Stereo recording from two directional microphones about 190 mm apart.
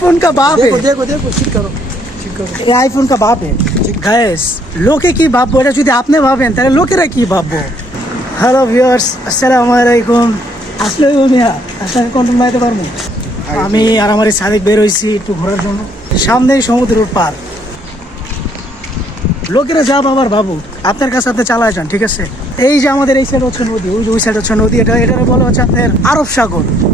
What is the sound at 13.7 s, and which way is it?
Speech, 20° left (ahead or behind).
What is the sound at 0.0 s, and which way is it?
Speech, 15° left (ahead or behind).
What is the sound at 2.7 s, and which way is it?
Speech, 15° left (ahead or behind).